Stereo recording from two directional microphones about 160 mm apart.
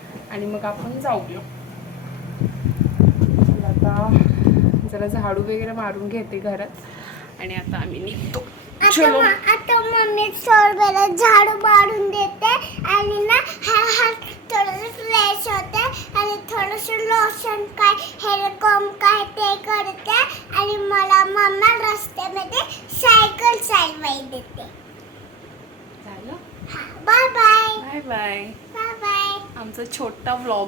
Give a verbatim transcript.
आणि मग आपण जाऊया. आता जरा झाडू वगैरे मारून घेते घरात आणि आता आम्ही निघतो. चलो आता मम्मी थोडं झाडू मारून देते आणि ना हात थोडं फ्रेश होते आणि थोडंसं लोशन काय हेअर कॉम काय ते करते आणि मला मम्मा रस्त्यामध्ये सायकल चालवायला देते. झालं? Bye bye bye bye bye bye. आमचा छोटा व्लॉग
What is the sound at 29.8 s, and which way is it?
Speech, 15° right (ahead or behind).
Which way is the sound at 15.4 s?
20° left (ahead or behind).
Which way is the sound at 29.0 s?
35° left (ahead or behind).